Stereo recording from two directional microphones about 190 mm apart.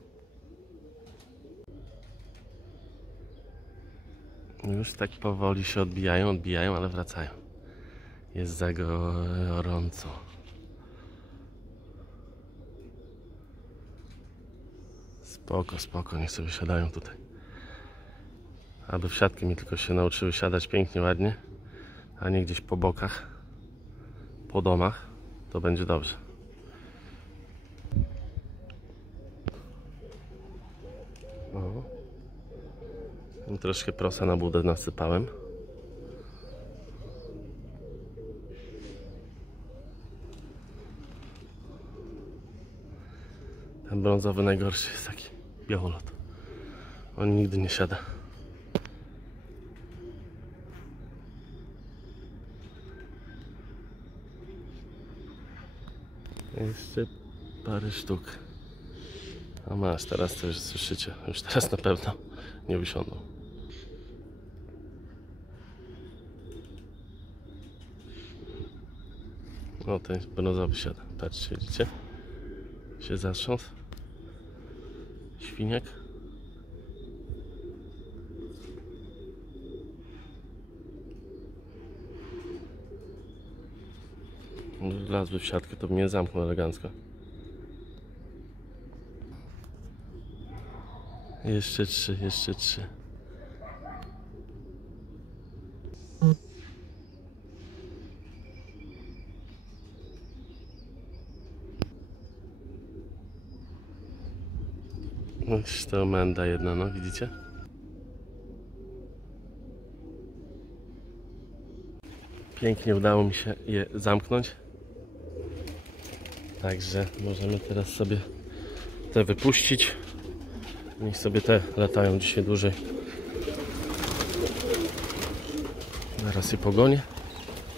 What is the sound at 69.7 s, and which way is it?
Speech, centre (ahead or behind).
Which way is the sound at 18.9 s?
5° left (ahead or behind).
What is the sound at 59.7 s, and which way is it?
Speech, centre (ahead or behind).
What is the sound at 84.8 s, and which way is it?
Bird, 5° right (ahead or behind).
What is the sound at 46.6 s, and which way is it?
Bird, 5° left (ahead or behind).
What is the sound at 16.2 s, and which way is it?
Speech, centre (ahead or behind).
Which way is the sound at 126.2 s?
20° left (ahead or behind).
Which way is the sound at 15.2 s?
15° left (ahead or behind).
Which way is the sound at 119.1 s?
5° left (ahead or behind).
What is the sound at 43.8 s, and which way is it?
A man's voice, 10° left (ahead or behind).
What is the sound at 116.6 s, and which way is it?
Speech, 20° left (ahead or behind).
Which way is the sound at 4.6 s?
10° left (ahead or behind).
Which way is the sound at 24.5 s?
10° left (ahead or behind).